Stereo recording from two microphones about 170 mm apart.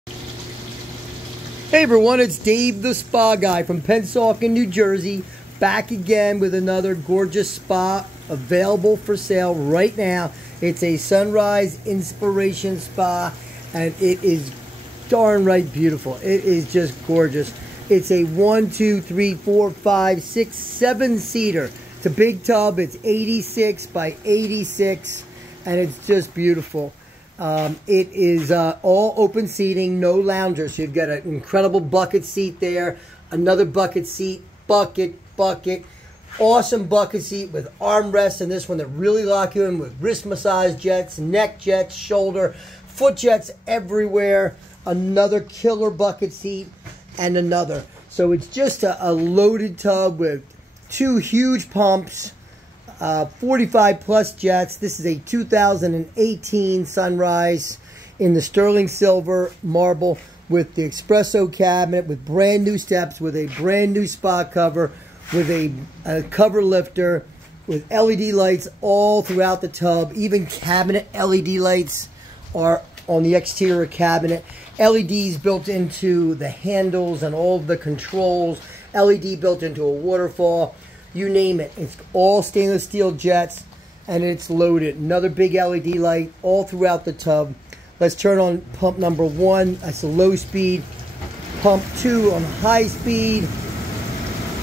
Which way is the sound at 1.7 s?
5° right (ahead or behind).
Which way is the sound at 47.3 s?
15° right (ahead or behind).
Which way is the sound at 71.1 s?
20° right (ahead or behind).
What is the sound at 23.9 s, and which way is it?
A man's voice, 15° right (ahead or behind).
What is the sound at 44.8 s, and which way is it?
Speech, 20° left (ahead or behind).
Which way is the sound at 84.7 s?
10° right (ahead or behind).